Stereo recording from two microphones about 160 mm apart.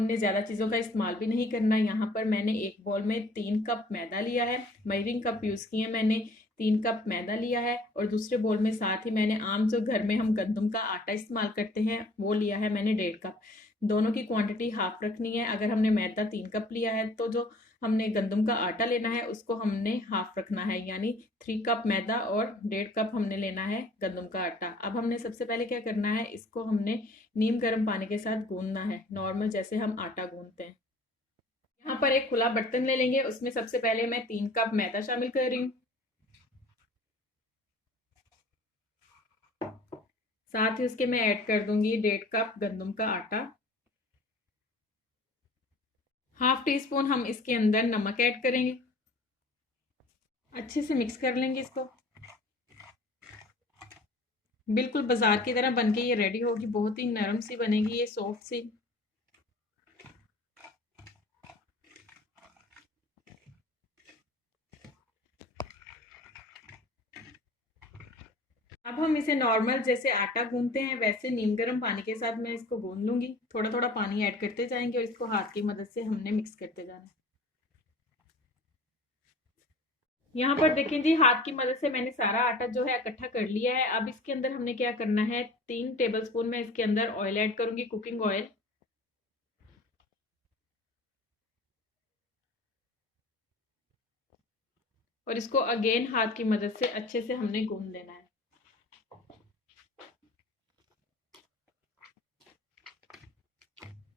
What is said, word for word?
हमने ज़्यादा चीज़ों का इस्तेमाल भी नहीं करना। यहाँ पर मैंने एक बाउल में तीन कप मैदा लिया है, मेजरिंग कप यूज़ किए हैं मैंने, तीन कप मैदा लिया है। और दूसरे बाउल में साथ ही मैंने आम जो घर में हम गंदम का आटा इस्तेमाल करते हैं वो लिया है मैंने डेढ़ कप। दोनों की क्वांटिटी हाफ रखनी है। अगर हमने मैदा तीन कप लिया है तो जो हमने गंदम का आटा लेना है उसको हमने हाफ रखना है, यानी थ्री कप मैदा और डेढ़ कप हमने लेना है गंदम का आटा। अब हमने सबसे पहले क्या करना है, इसको हमने नीम गर्म पानी के साथ गूंदना है, नॉर्मल जैसे हम आटा गूंदते हैं। यहाँ पर एक खुला बर्तन ले लेंगे, उसमें सबसे पहले मैं तीन कप मैदा शामिल कर रही हूँ, साथ ही उसके मैं ऐड कर दूंगी डेढ़ कप गंदम का आटा। हाफ टी स्पून हम इसके अंदर नमक ऐड करेंगे, अच्छे से मिक्स कर लेंगे इसको। बिल्कुल बाजार की तरह बनके ये रेडी होगी, बहुत ही नरम सी बनेगी ये, सॉफ्ट सी। अब हम इसे नॉर्मल जैसे आटा गूंदते हैं वैसे नीम गर्म पानी के साथ मैं इसको गूंद लूंगी। थोड़ा थोड़ा पानी ऐड करते जाएंगे और इसको हाथ की मदद से हमने मिक्स करते जाना है। यहाँ पर देखें जी, हाथ की मदद से मैंने सारा आटा जो है इकट्ठा कर लिया है। अब इसके अंदर हमने क्या करना है, तीन टेबलस्पून मैं इसके अंदर ऑयल ऐड करूंगी, कुकिंग ऑयल। और इसको अगेन हाथ की मदद से अच्छे से हमने गूंद लेना है।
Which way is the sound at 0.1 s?
55° left (ahead or behind).